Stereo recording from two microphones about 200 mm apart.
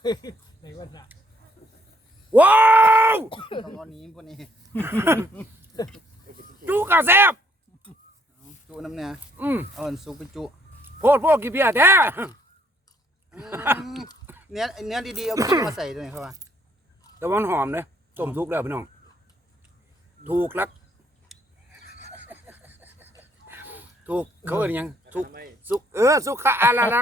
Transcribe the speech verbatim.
ในวันน่ะว้าวตอนนี้พวกนี้จุกระแซบจุน้ำเนี่ยอืมเอาอันซุกไปจุโพดโพดกี่เพียแท้เนื้อเนื้อดีๆเอาขึ้นมาใส่ด้วยครับว่าแต่ว่าหอมเลยต้มซุกแล้วพี่น้องถูกลักถูกเขาเรียกยังซุกซุกเออซุกขะอะไรนะ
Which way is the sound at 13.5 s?
10° right (ahead or behind).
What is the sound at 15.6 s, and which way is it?
Speech, centre (ahead or behind).